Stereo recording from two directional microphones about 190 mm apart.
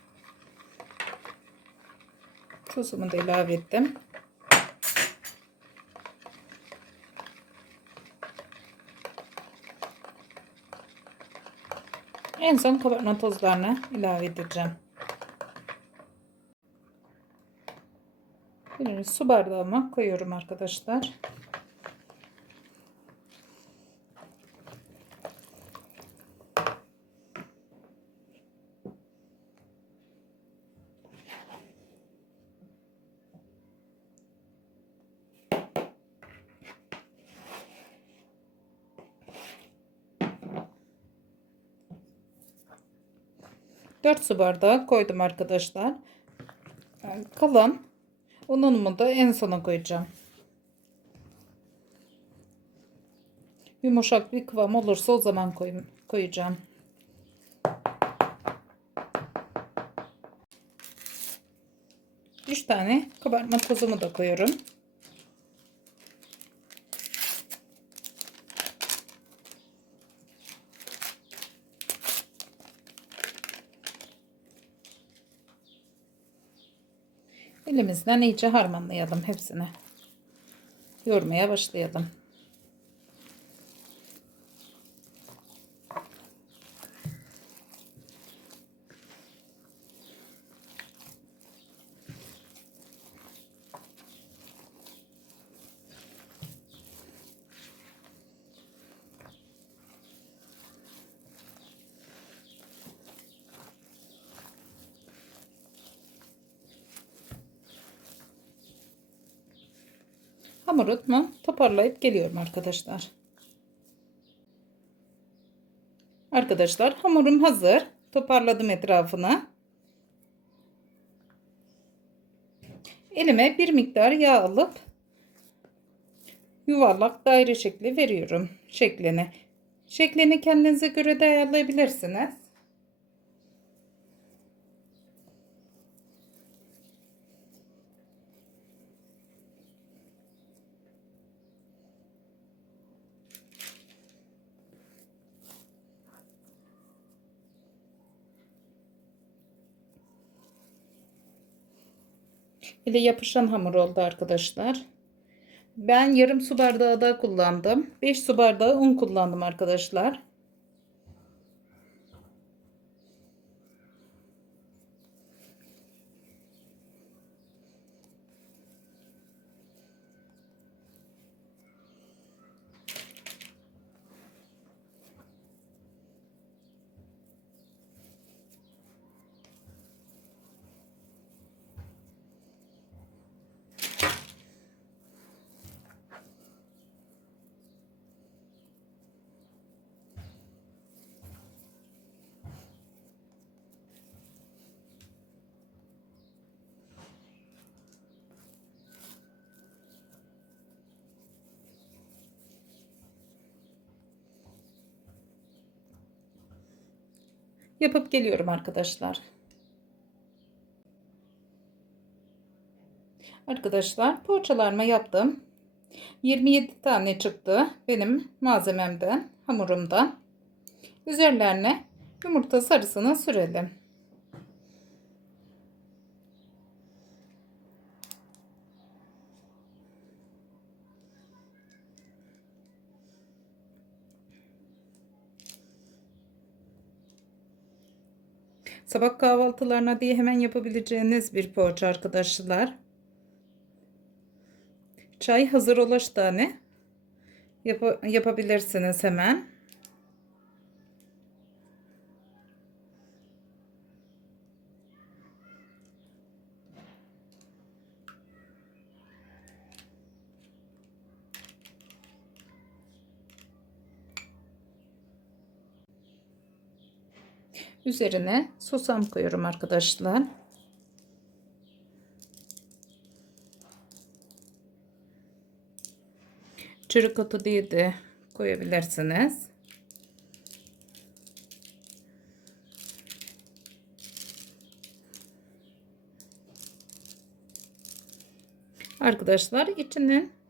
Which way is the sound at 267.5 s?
30° right (ahead or behind).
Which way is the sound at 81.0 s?
25° right (ahead or behind).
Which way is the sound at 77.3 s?
30° right (ahead or behind).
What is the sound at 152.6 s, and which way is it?
Speech, 30° right (ahead or behind).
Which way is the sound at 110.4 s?
30° right (ahead or behind).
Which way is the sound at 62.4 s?
35° right (ahead or behind).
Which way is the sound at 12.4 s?
30° right (ahead or behind).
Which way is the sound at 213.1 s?
25° right (ahead or behind).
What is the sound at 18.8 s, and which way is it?
Speech, 30° right (ahead or behind).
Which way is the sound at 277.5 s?
40° right (ahead or behind).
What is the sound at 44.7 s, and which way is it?
Speech, 35° right (ahead or behind).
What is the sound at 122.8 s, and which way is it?
Speech, 40° right (ahead or behind).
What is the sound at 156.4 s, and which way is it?
A woman's voice, 50° right (ahead or behind).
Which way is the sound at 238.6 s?
40° right (ahead or behind).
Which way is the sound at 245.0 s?
40° right (ahead or behind).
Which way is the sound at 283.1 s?
30° right (ahead or behind).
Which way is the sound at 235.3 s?
5° right (ahead or behind).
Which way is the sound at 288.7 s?
40° right (ahead or behind).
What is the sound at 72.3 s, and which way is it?
Crumpling, 15° right (ahead or behind).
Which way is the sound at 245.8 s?
40° right (ahead or behind).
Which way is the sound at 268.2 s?
20° right (ahead or behind).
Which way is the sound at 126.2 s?
30° right (ahead or behind).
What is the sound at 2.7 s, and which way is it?
Speech, 40° right (ahead or behind).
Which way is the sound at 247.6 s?
40° right (ahead or behind).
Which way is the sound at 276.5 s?
35° right (ahead or behind).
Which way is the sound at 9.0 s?
15° right (ahead or behind).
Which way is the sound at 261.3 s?
30° right (ahead or behind).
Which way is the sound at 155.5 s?
40° right (ahead or behind).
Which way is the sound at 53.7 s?
30° right (ahead or behind).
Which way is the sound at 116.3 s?
35° right (ahead or behind).